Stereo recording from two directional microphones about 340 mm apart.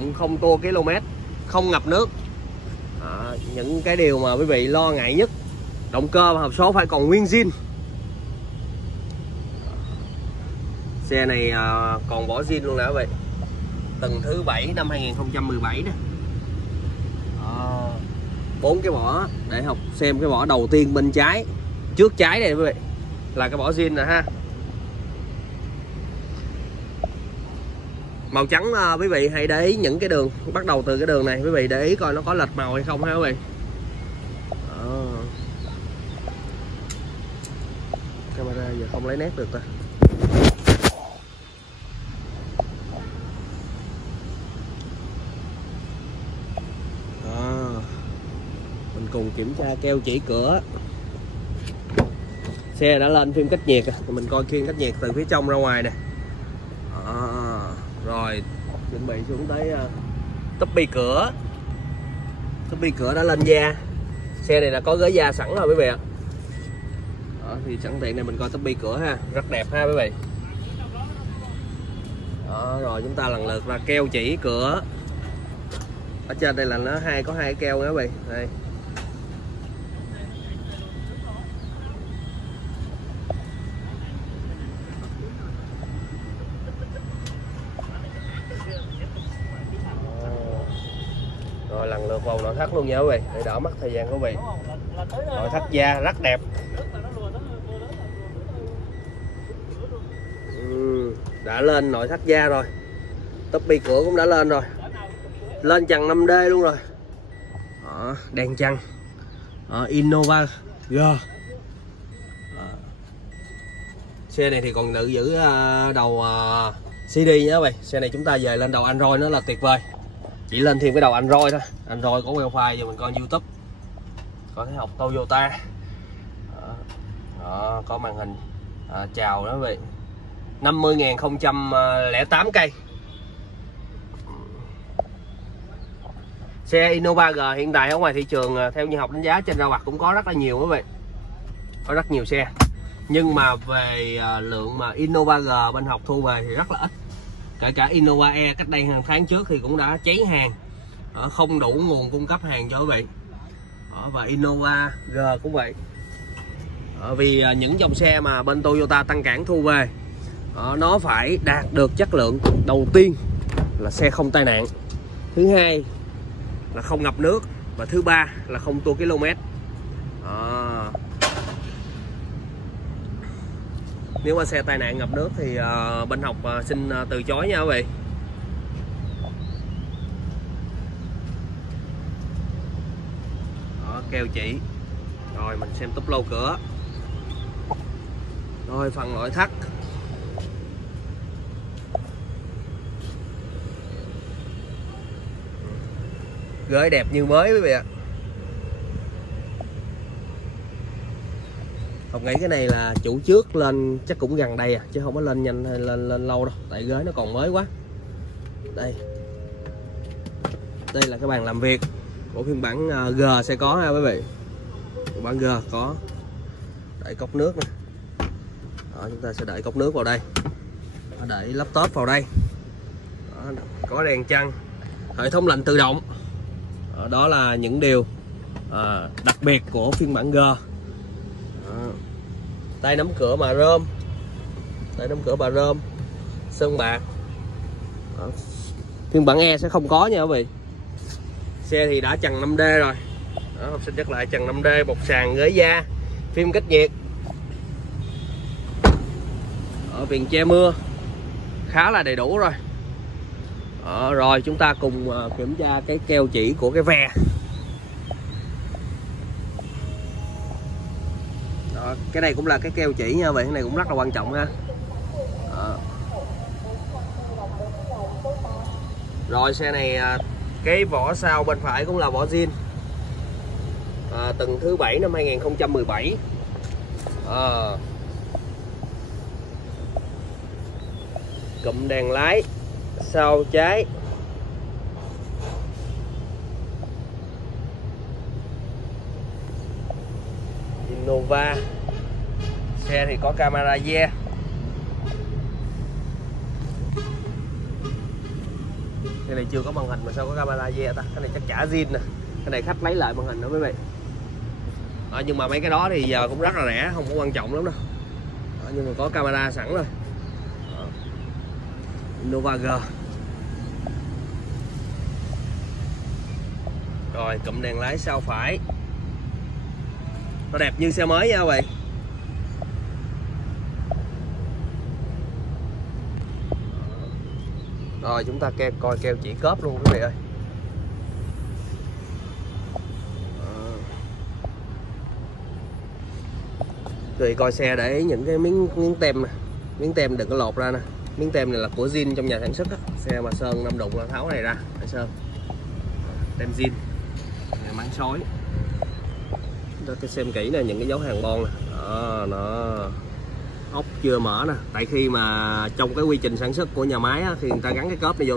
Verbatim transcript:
không tua km, không ngập nước. À, những cái điều mà quý vị lo ngại nhất. Động cơ và hộp số phải còn nguyên zin. Xe này à, còn vỏ zin luôn nè quý vị. Tuần thứ bảy năm hai nghìn không trăm mười bảy nè. Bốn à, cái vỏ để học xem cái vỏ đầu tiên bên trái, trước trái đây quý vị, là cái vỏ zin nè ha. Màu trắng à, quý vị hãy để ý những cái đường, bắt đầu từ cái đường này quý vị để ý coi nó có lệch màu hay không ha quý vị. À. Camera giờ không lấy nét được ta. À. Mình cùng kiểm tra keo chỉ cửa. Xe đã lên phim cách nhiệt, mình coi phim cách nhiệt từ phía trong ra ngoài nè. À. Rồi chuẩn bị xuống tới uh, túp bi cửa. Túp bi cửa đã lên da. Xe này là có ghế da sẵn rồi quý vị ạ. Đó, thì sẵn tiện này mình coi túp bi cửa ha, rất đẹp ha quý vị. Đó, rồi chúng ta lần lượt là keo chỉ cửa. Ở trên đây là nó hai có hai keo nữa quý vị. Đây. Rồi lần lượt vào nội thất luôn nha quý vị, để đỡ mất thời gian của quý vị. Nội thất da rất đẹp. Ừ, đã lên nội thất da rồi. Túp bi cửa cũng đã lên rồi. Lên trần năm D luôn rồi. Đó, đèn trần. Đó, Innova. Yeah. Đó. Xe này thì còn nữ giữ đầu xê đê nha quý vị. Xe này chúng ta về lên đầu Android nó là tuyệt vời. Chỉ lên thêm cái đầu Android thôi. Android có wifi giờ mình coi YouTube, có thể học Toyota. Đó. Đó, có màn hình à, chào đó quý vị. năm mươi nghìn không trăm lẻ tám cây. Xe Innova G hiện tại ở ngoài thị trường theo như học đánh giá trên rao vặt cũng có rất là nhiều quý vị. Có rất nhiều xe. Nhưng mà về lượng mà Innova G bên học thu về thì rất là ít. Kể cả Innova E cách đây hàng tháng trước thì cũng đã cháy hàng, không đủ nguồn cung cấp hàng cho quý vị. Và Innova G cũng vậy. Vì những dòng xe mà bên Toyota tăng cảng thu về, nó phải đạt được chất lượng. Đầu tiên là xe không tai nạn, thứ hai là không ngập nước, và thứ ba là không tua km. À. Nếu mà xe tai nạn ngập nước thì uh, bên học uh, xin uh, từ chối nha quý vị. Đó, keo chỉ. Rồi mình xem túp lô cửa. Rồi phần nội thất. Gửi đẹp như mới quý vị ạ. Hồng nghĩ cái này là chủ trước lên chắc cũng gần đây à, chứ không có lên nhanh hay lên lên lâu đâu, tại ghế nó còn mới quá. Đây, đây là cái bàn làm việc của phiên bản G sẽ có ha quý vị. Phiên bản G có đẩy cốc nước nè. Đó, chúng ta sẽ đẩy cốc nước vào đây, đẩy laptop vào đây. Đó, có đèn chăn, hệ thống lạnh tự động. Đó, đó là những điều à, đặc biệt của phiên bản G. Đó. Tay nắm cửa mà rơm, tay nắm cửa bà rơm sơn bạc. Đó. Phiên bản E sẽ không có nha quý vị. Xe thì đã chằn năm D rồi. Đó, học sinh nhắc lại chằn năm D, một sàn ghế da, phim cách nhiệt, ở viền che mưa khá là đầy đủ rồi. Đó, rồi chúng ta cùng kiểm tra cái keo chỉ của cái ve. Đó, cái này cũng là cái keo chỉ nha vậy, cái này cũng rất là quan trọng ha. Đó. Rồi xe này cái vỏ sau bên phải cũng là vỏ zin, à, tuần thứ bảy năm hai nghìn không trăm mười bảy. À. Cụm đèn lái sau trái, Innova. Xe thì có camera rear. Cái này chưa có màn hình mà sao có camera rear ta? Cái này chắc chả zin nè. Cái này khách lấy lại màn hình đó quý vị. À, nhưng mà mấy cái đó thì giờ cũng rất là rẻ, không có quan trọng lắm đâu. À, nhưng mà có camera sẵn rồi. À. Innova G. Rồi cụm đèn lái sau phải, nó đẹp như xe mới nha các bạn. Rồi chúng ta keo, coi keo chỉ cốp luôn quý vị ơi. Quý vị coi xe để những cái miếng miếng tem nè, miếng tem đừng có lột ra nè. Miếng tem này là của zin trong nhà sản xuất á. Xe mà sơn năm đụng là tháo này ra để sơn. Tem zin, mảng sói. Chúng ta xem kỹ nè, những cái dấu hàng bon nè. Đó, nó ốc chưa mở nè, tại khi mà trong cái quy trình sản xuất của nhà máy á, thì người ta gắn cái cốp này vô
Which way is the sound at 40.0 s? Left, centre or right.
Centre.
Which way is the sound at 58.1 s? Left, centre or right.
Centre.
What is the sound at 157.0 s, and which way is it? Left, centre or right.
Speech, centre.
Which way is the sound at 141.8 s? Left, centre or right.
Centre.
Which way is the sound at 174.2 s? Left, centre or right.
Centre.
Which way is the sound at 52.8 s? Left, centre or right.
Centre.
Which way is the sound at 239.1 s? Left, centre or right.
Centre.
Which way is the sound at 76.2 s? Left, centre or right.
Centre.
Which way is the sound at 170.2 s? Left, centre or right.
Centre.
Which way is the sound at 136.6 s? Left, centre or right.
Centre.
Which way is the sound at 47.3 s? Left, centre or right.
Centre.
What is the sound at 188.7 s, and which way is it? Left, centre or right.
Speech, centre.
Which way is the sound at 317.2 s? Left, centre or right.
Centre.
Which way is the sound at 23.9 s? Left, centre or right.
Centre.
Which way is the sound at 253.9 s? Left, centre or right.
Centre.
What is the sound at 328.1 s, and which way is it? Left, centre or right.
Speech, centre.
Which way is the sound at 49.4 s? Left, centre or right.
Centre.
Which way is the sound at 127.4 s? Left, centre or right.
Centre.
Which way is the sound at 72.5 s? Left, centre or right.
Centre.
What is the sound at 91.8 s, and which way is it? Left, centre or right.
Speech, centre.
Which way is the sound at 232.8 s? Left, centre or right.
Centre.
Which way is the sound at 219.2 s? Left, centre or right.
Centre.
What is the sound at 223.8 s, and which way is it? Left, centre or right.
Speech, centre.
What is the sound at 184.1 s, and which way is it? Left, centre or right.
Speech, centre.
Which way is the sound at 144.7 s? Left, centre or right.
Centre.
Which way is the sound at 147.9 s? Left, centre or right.
Centre.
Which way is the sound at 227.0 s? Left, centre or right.
Centre.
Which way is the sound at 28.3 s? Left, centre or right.
Centre.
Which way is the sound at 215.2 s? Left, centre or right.
Centre.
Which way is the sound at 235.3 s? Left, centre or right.
Centre.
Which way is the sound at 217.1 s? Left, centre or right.
Centre.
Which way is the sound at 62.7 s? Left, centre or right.
Centre.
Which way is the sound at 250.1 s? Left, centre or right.
Centre.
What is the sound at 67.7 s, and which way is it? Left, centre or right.
Speech, centre.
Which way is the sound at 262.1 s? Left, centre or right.
Centre.